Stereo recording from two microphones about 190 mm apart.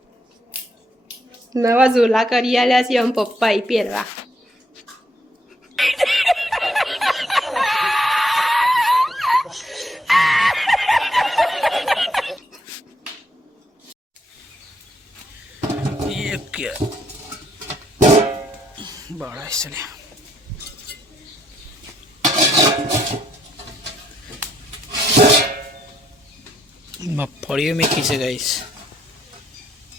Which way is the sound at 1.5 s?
15° right (ahead or behind).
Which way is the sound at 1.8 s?
Centre (ahead or behind).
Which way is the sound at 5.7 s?
Centre (ahead or behind).